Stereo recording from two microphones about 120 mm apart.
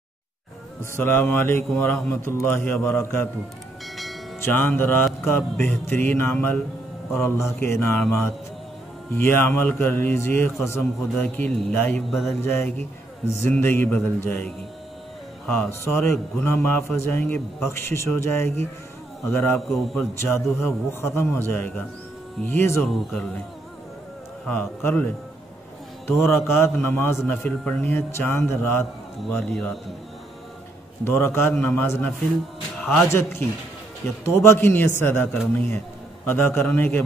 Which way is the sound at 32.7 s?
5° left (ahead or behind).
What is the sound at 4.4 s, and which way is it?
A man's voice, 15° left (ahead or behind).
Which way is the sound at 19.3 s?
15° left (ahead or behind).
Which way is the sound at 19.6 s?
Centre (ahead or behind).